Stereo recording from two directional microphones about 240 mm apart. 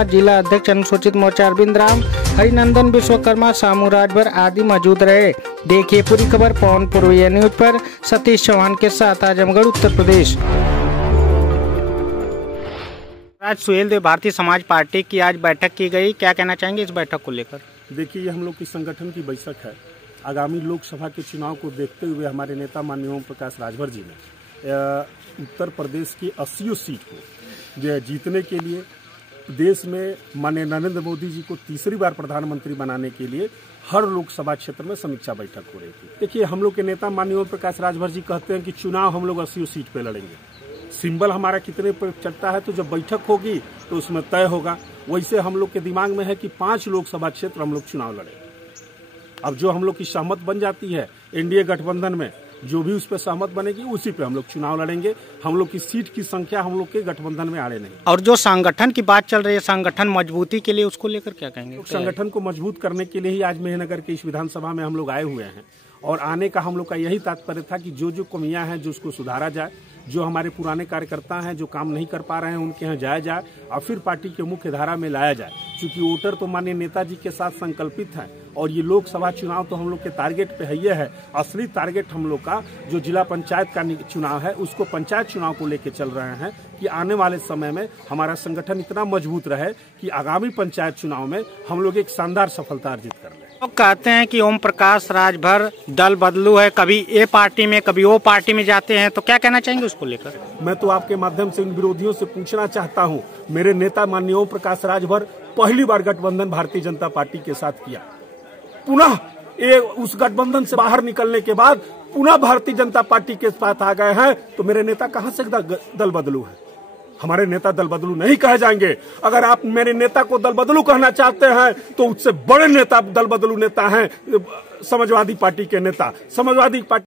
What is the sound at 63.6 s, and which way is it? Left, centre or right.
A man's voice, centre.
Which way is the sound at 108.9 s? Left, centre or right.
Centre.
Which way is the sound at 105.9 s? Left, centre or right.
Centre.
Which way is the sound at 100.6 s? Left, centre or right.
Centre.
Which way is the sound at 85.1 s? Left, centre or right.
Centre.